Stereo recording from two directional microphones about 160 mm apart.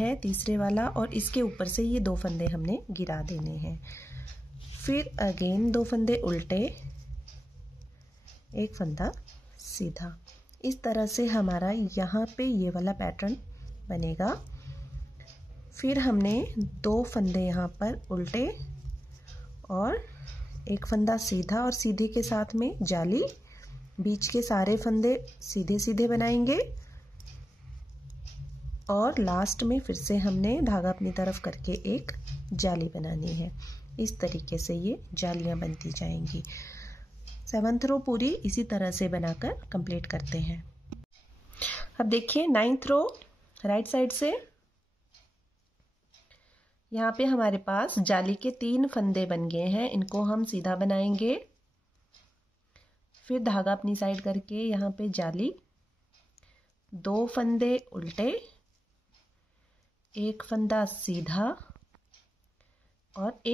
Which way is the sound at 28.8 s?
15° left (ahead or behind).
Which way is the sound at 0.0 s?
10° left (ahead or behind).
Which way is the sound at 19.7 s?
15° left (ahead or behind).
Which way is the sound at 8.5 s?
20° left (ahead or behind).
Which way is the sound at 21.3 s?
20° left (ahead or behind).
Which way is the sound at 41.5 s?
10° left (ahead or behind).